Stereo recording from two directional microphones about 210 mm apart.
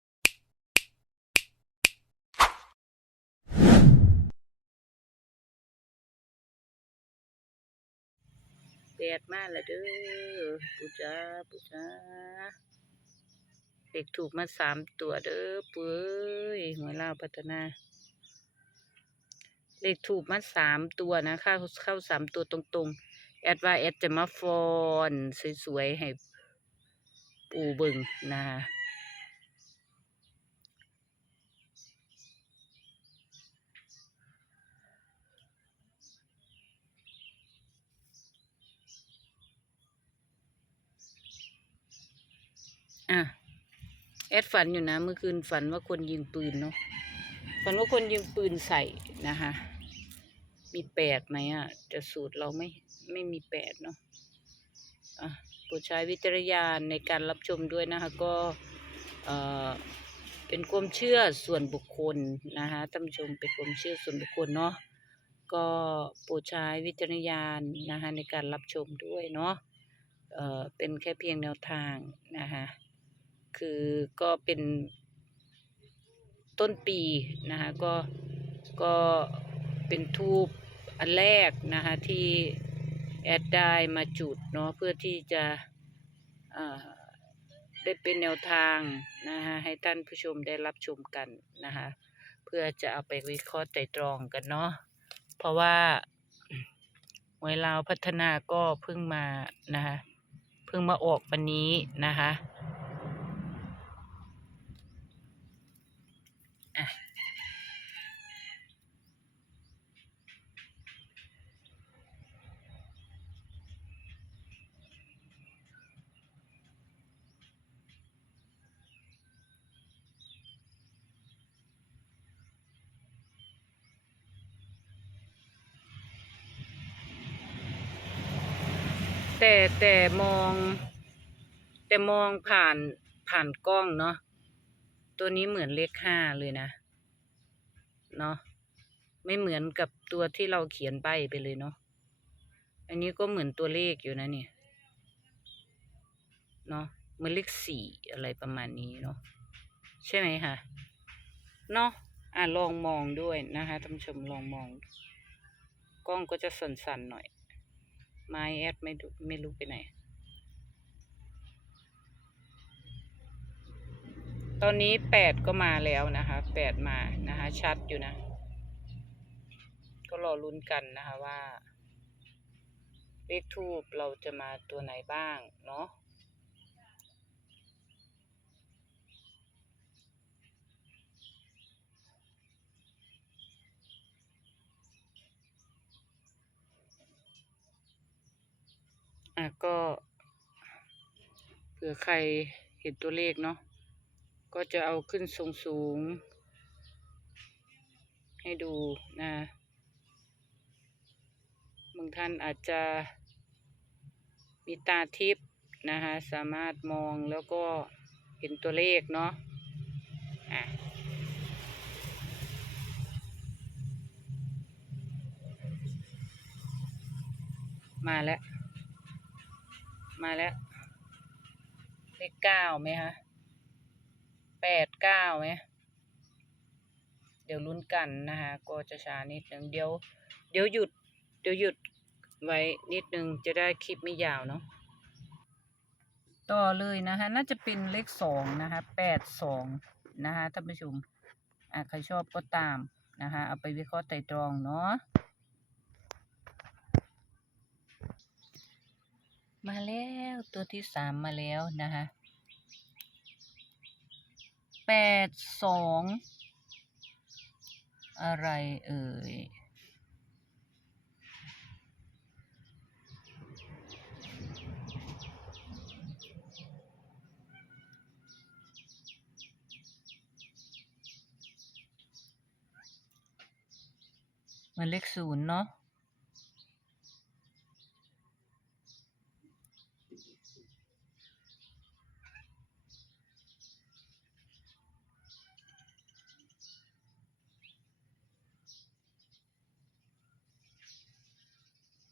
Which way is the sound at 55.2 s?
20° left (ahead or behind).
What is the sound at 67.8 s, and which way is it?
Speech, 15° left (ahead or behind).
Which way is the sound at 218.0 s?
Centre (ahead or behind).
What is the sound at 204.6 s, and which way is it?
Speech, 5° left (ahead or behind).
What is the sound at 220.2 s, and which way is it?
Speech, centre (ahead or behind).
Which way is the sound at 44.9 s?
20° left (ahead or behind).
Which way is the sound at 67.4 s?
20° left (ahead or behind).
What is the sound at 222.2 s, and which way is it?
Speech, centre (ahead or behind).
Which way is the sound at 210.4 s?
Centre (ahead or behind).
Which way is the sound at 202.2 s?
Centre (ahead or behind).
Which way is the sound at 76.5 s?
20° left (ahead or behind).